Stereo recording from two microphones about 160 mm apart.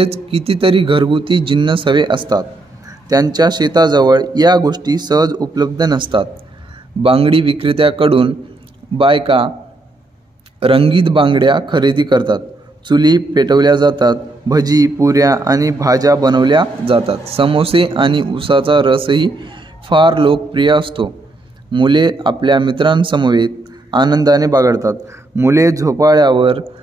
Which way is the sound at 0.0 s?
40° right (ahead or behind).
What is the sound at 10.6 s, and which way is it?
Speech, 35° right (ahead or behind).